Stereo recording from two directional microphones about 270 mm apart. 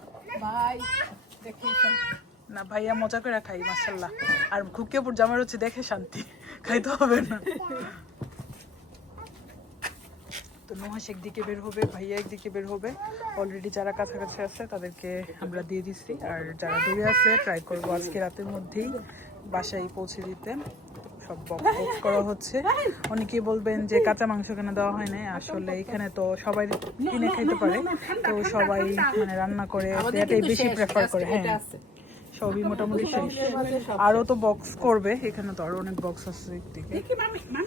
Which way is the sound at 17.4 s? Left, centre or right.
Centre.